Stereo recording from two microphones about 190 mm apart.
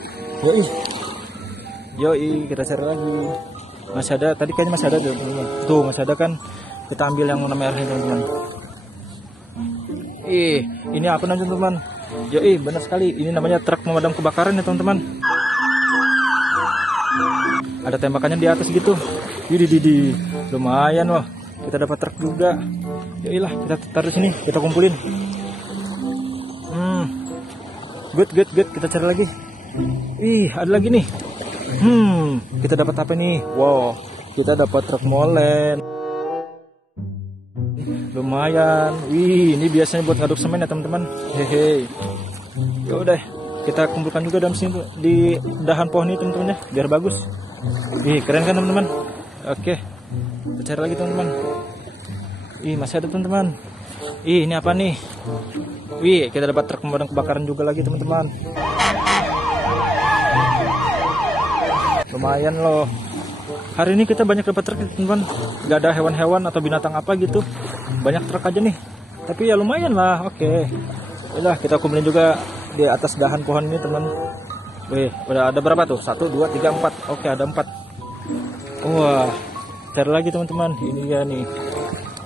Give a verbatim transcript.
Yoi, yoi kita cari lagi. Masih ada, tadi kayaknya masih ada tuh, tuh masih ada kan. Kita ambil yang warna merah ini teman-teman. Ih, ini apa namanya teman-teman? Yoi, benar sekali. Ini namanya truk pemadam kebakaran ya teman-teman. Ada tembakannya di atas gitu. Widih, lumayan loh. Kita dapat truk juga. Yoi lah, kita taruh sini, kita kumpulin. Hmm, good, good, good. Kita cari lagi. Ih, ada lagi nih. Hmm, kita dapat apa nih? Wow, kita dapat truk molen. Lumayan. Wih, ini biasanya buat ngaduk semen ya teman-teman. Hehe. Ya udah, kita kumpulkan juga dalam sini di dahan pohon ini teman-teman ya, biar bagus. Ih, keren kan teman-teman? Oke, kita cari lagi teman-teman. Ih, masih ada teman-teman. Ih, ini apa nih? Wih, kita dapat truk pemadam kebakaran juga lagi teman-teman. Lumayan loh. Hari ini kita banyak dapat truk teman-teman. Gak ada hewan-hewan atau binatang apa gitu. Banyak truk aja nih. Tapi ya lumayan lah. Oke. Udah kita kumpulin juga di atas dahan pohon ini teman. Wih, udah ada berapa tuh? Satu, dua, tiga, empat. Oke, ada empat. Wah, cari lagi teman-teman. Ini ya nih.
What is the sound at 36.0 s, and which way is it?
Music, centre (ahead or behind).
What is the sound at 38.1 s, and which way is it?
Speech, 10° right (ahead or behind).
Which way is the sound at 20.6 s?
Centre (ahead or behind).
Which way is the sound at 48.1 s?
5° right (ahead or behind).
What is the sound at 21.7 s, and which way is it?
Speech, 15° right (ahead or behind).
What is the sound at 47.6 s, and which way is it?
Speech, 20° left (ahead or behind).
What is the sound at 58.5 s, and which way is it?
Emergency vehicle, centre (ahead or behind).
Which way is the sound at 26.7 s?
Centre (ahead or behind).